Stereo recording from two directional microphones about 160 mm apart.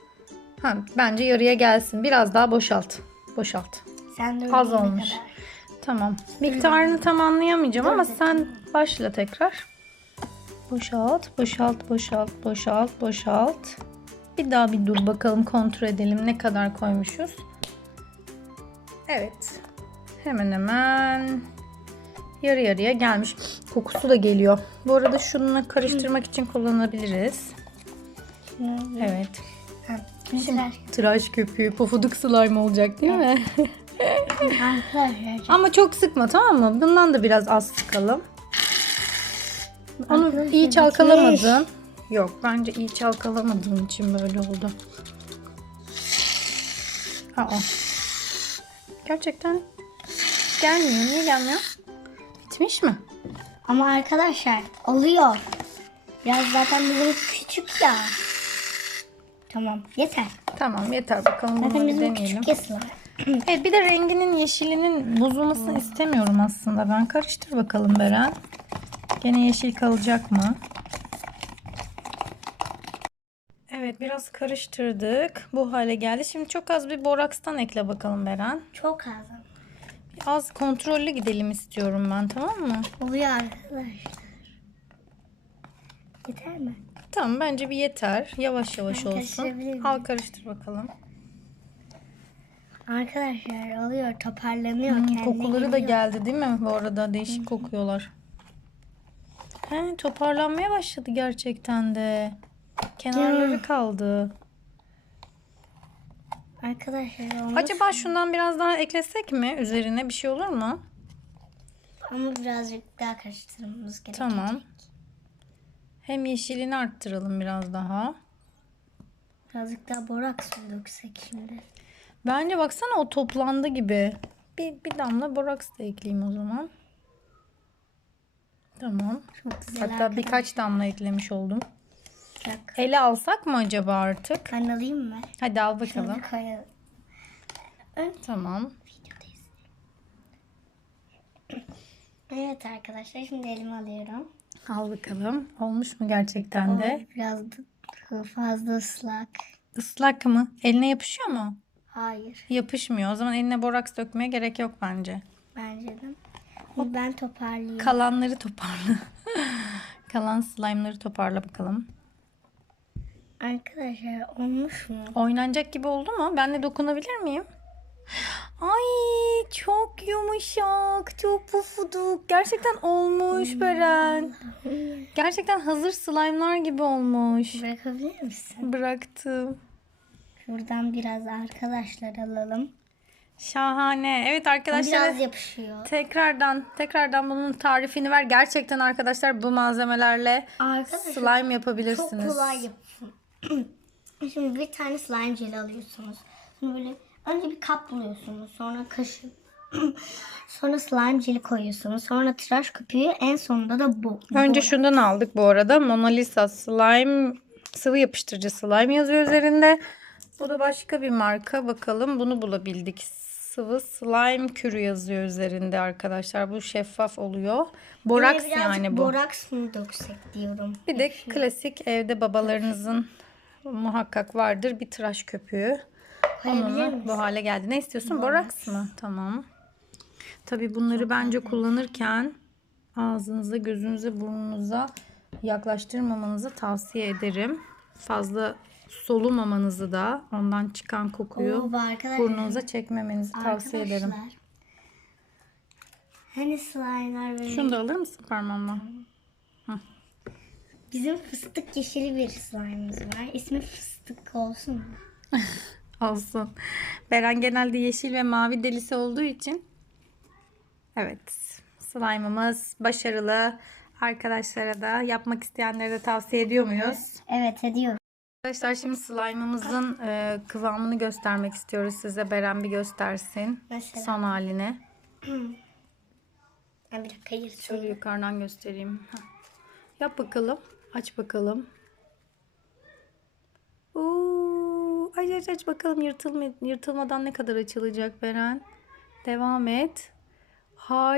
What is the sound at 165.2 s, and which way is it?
A woman's voice, 10° right (ahead or behind).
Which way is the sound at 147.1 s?
80° right.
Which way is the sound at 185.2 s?
90° right.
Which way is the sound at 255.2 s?
25° right (ahead or behind).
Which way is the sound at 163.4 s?
80° right.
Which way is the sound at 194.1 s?
40° right (ahead or behind).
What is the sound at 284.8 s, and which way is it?
Speech, 50° left (ahead or behind).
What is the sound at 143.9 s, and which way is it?
Speech, 25° right (ahead or behind).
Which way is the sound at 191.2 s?
20° right (ahead or behind).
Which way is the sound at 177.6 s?
90° right.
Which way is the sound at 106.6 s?
75° right (ahead or behind).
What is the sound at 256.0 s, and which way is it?
A woman's voice, 10° right (ahead or behind).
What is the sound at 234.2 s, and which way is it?
A woman's voice, 20° right (ahead or behind).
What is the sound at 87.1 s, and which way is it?
Speech, 5° left (ahead or behind).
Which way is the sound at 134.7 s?
80° right.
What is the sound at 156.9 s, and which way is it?
Speech, 80° right.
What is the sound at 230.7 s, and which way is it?
A woman's voice, 20° right (ahead or behind).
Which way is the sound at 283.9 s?
50° left (ahead or behind).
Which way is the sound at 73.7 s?
10° left (ahead or behind).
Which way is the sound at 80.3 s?
Centre (ahead or behind).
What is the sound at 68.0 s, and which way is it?
Speech, 30° right (ahead or behind).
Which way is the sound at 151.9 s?
85° right.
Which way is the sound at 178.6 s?
5° right (ahead or behind).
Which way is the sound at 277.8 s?
50° left (ahead or behind).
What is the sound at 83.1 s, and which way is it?
Speech, 80° right.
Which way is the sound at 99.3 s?
Centre (ahead or behind).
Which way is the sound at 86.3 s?
55° right (ahead or behind).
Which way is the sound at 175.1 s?
5° right (ahead or behind).